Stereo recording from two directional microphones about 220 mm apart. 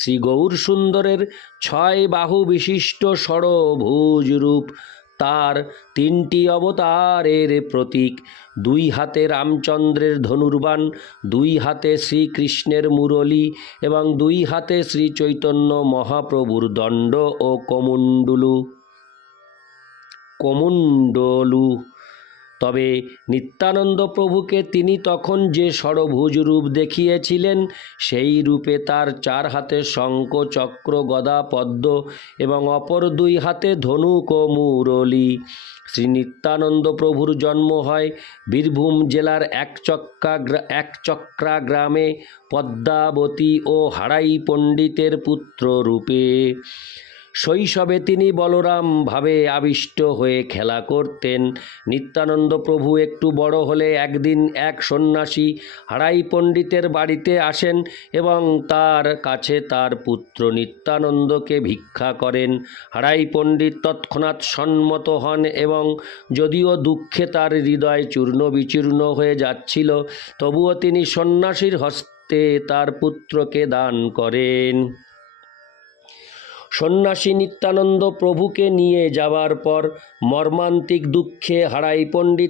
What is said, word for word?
শ্রী গৌর সুন্দরের ছয় বাহু বিশিষ্ট ষড়ভুজ রূপ, তার তিনটি অবতারের প্রতীক। দুই হাতে রামচন্দ্রের ধনুর্বাণ, দুই হাতে শ্রীকৃষ্ণের মুরলী এবং দুই হাতে শ্রী চৈতন্য মহাপ্রভুর দণ্ড ও কমণ্ডলু কমণ্ডলু তবে নিত্যানন্দ প্রভুকে তিনি তখন যে ষড়ভুজ রূপ দেখিয়েছিলেন, সেই রূপে তার চার হাতে শঙ্খ, চক্র, গদা, পদ্ম এবং অপর দুই হাতে ধনুক ও মুরলী। শ্রী নিত্যানন্দ প্রভুর জন্ম হয় বীরভূম জেলার একচক্রা একচক্রা গ্রামে পদ্মাবতী ও হাড়াই পণ্ডিতের পুত্র রূপে। শৈশবে তিনি বলরাম ভাবে আবিষ্ট হয়ে খেলা করতেন। নিত্যানন্দ প্রভু একটু বড় হলে একদিন এক সন্ন্যাসী হাড়াই পণ্ডিতের বাড়িতে আসেন এবং তার কাছে তার পুত্র নিত্যানন্দকে ভিক্ষা করেন। হাড়াই পণ্ডিত তৎক্ষণাৎ সম্মত হন এবং যদিও দুঃখে তার হৃদয় চূর্ণ বিচূর্ণ হয়ে যাচ্ছিল, তবুও তিনি সন্ন্যাসীর হস্তে তার পুত্রকে দান করেন। সন্ন্যাসী নিত্যানন্দ প্রভুকে নিয়ে যাওয়ার পর মর্মান্তিক দুঃখে হাড়াই পণ্ডিত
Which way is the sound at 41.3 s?
50° left (ahead or behind).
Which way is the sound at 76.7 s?
35° left (ahead or behind).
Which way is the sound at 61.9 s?
50° left (ahead or behind).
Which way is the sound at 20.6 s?
45° left (ahead or behind).